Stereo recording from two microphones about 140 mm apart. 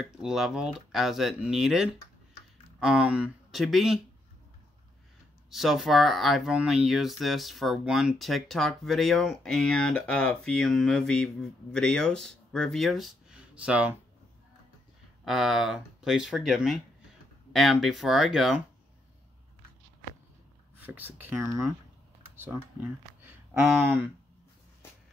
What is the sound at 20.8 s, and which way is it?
Speech, 15° right (ahead or behind).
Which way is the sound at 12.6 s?
5° left (ahead or behind).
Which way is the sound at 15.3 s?
Centre (ahead or behind).